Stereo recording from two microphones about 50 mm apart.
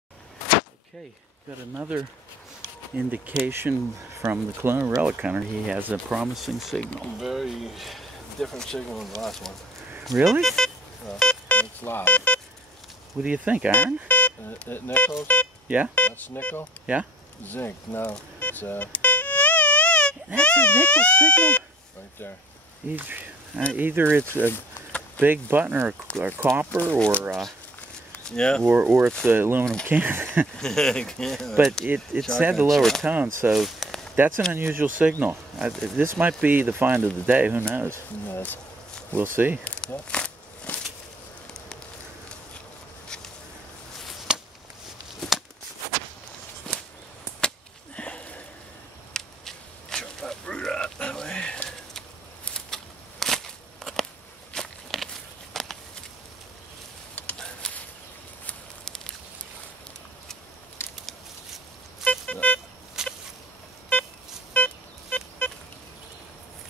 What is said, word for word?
Okay, got another indication from the Kaluna relic hunter. He has a promising signal. Very different signal than the last one. Really? Uh, it's loud. What do you think, Aaron? Uh, it Nichols? Yeah. That's nickel? Yeah. Zinc, no. It's uh that's a nickel signal? Right there. Either, uh, either it's a big button or, a, or copper or uh, yeah. or or it's an aluminum can. But it it said the lower tone, so that's an unusual signal. I, this might be the find of the day. Who knows? Who knows? We'll see. Yep. Jump that root out that way.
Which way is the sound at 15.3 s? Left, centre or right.
Left.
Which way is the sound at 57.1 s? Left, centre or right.
Left.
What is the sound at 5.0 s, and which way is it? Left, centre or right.
Speech, right.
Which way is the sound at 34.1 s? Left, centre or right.
Right.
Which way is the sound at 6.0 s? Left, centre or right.
Centre.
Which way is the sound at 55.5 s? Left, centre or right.
Centre.